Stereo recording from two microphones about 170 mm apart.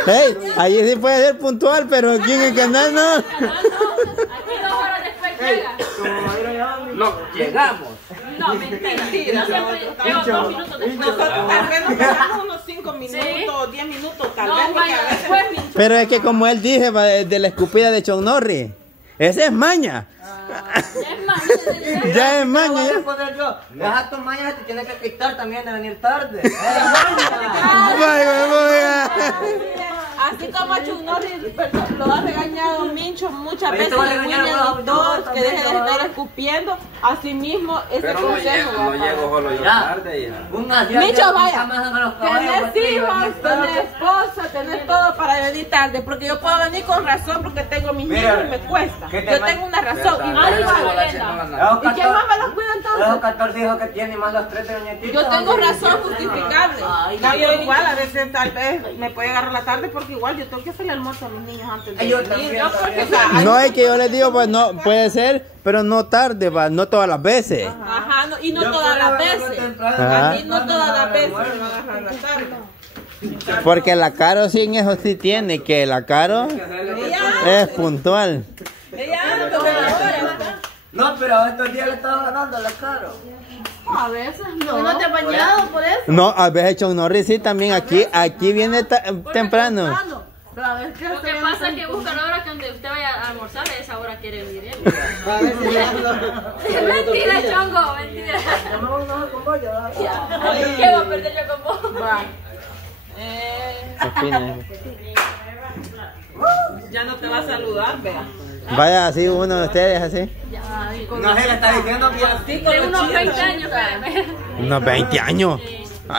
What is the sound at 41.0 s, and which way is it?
A woman's voice, 25° right (ahead or behind).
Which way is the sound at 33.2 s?
25° right (ahead or behind).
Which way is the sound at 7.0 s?
Centre (ahead or behind).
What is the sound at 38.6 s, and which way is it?
Speech, 10° left (ahead or behind).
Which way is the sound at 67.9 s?
50° right (ahead or behind).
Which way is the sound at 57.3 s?
10° left (ahead or behind).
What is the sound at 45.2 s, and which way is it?
A woman's voice, 15° right (ahead or behind).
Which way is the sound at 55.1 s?
25° right (ahead or behind).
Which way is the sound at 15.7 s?
25° left (ahead or behind).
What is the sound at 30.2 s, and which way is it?
A woman's voice, 15° right (ahead or behind).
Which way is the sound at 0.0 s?
25° left (ahead or behind).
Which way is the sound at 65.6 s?
20° left (ahead or behind).